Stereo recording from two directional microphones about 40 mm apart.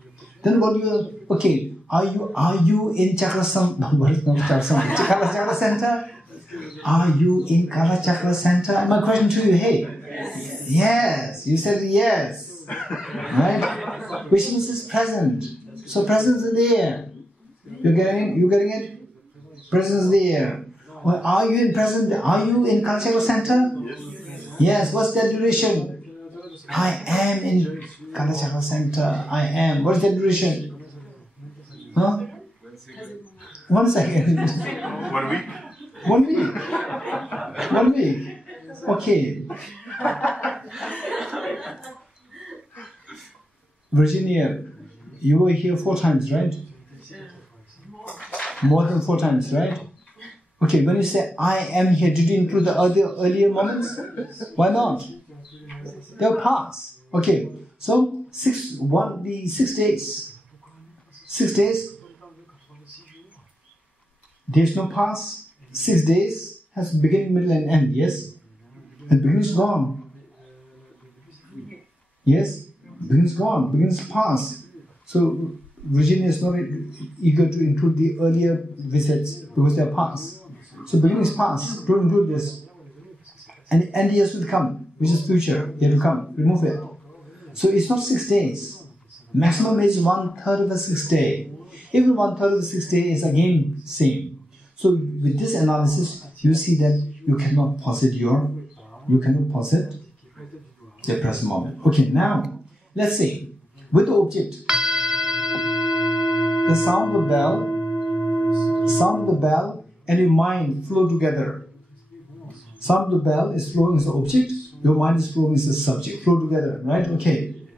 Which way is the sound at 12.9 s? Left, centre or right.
Centre.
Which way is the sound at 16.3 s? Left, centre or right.
Centre.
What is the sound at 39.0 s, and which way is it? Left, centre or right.
Speech, centre.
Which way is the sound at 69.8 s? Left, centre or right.
Centre.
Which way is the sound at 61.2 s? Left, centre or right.
Centre.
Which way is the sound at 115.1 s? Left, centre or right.
Centre.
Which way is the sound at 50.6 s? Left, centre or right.
Centre.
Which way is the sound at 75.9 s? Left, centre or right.
Centre.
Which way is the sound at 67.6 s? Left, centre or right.
Centre.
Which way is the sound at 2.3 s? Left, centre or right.
Centre.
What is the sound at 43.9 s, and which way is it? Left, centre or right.
Speech, centre.